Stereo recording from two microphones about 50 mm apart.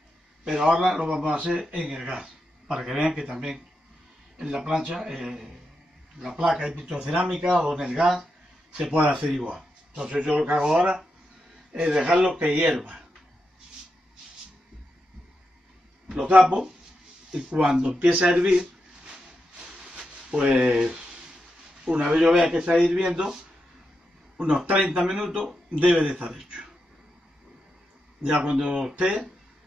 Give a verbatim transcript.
pero ahora lo vamos a hacer en el gas, para que vean que también en la plancha, eh, la placa de vitrocerámica o en el gas se puede hacer igual. Entonces yo lo que hago ahora es dejarlo que hierva. Lo tapo y cuando empiece a hervir, pues una vez yo vea que está hirviendo, unos treinta minutos debe de estar hecho. Ya cuando esté,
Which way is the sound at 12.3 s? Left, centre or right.
Right.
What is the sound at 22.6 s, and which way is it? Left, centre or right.
Speech, right.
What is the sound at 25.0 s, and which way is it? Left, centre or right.
Speech, centre.